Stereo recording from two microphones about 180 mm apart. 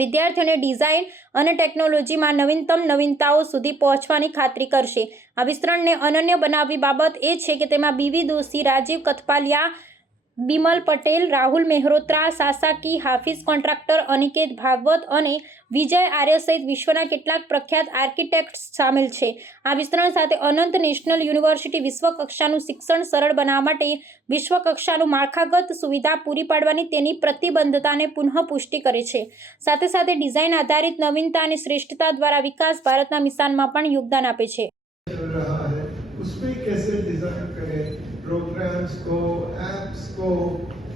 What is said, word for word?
વિદ્યાર્થીઓને ડિઝાઇન અને ટેકનોલોજીમાં નવીનતમ નવીનતાઓ સુધી પહોંચવાની ખાતરી કરશે। આ વિસ્તરણને અનન્ય બનાવવી બાબત એ છે કે તેમાં બીવી દોશી, રાજીવ કથપાલિયા, બિમલ પટેલ, રાહુલ મેહરોત્રા, સાસાકી, હાફિઝ કોન્ટ્રાક્ટર, અનિકેત ભાગવત અને વિજય આર્ય સહિત વિશ્વના કેટલાક પ્રખ્યાત આર્કિટેક્ટ્સ સામેલ છે। આ વિસ્તરણ સાથે અનંત નેશનલ યુનિવર્સિટી વિશ્વકક્ષાનું શિક્ષણ સરળ બનાવવા માટે વિશ્વકક્ષાનું માળખાગત સુવિધા પૂરી પાડવાની તેની પ્રતિબદ્ધતાને પુનઃ પુષ્ટિ કરે છે। સાથે સાથે ડિઝાઇન આધારિત નવીનતા અને શ્રેષ્ઠતા દ્વારા વિકાસ ભારતના મિશનમાં પણ યોગદાન આપે છે। उसमें कैसे डिजाइन करें प्रोग्राम्स को, एप्स को,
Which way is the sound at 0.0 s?
10° right (ahead or behind).